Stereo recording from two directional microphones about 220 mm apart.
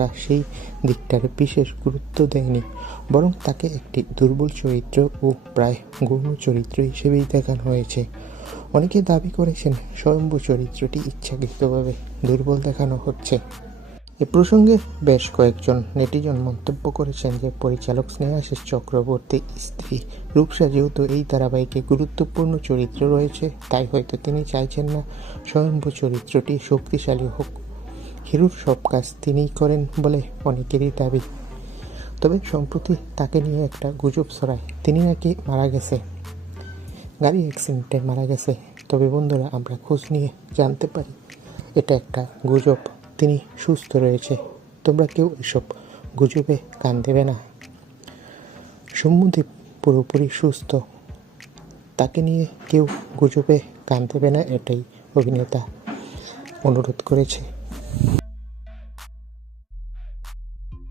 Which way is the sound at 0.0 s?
40° right (ahead or behind).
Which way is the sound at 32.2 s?
30° right (ahead or behind).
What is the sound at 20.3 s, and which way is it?
Speech, 30° right (ahead or behind).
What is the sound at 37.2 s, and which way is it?
Speech, 35° right (ahead or behind).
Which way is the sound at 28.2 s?
30° right (ahead or behind).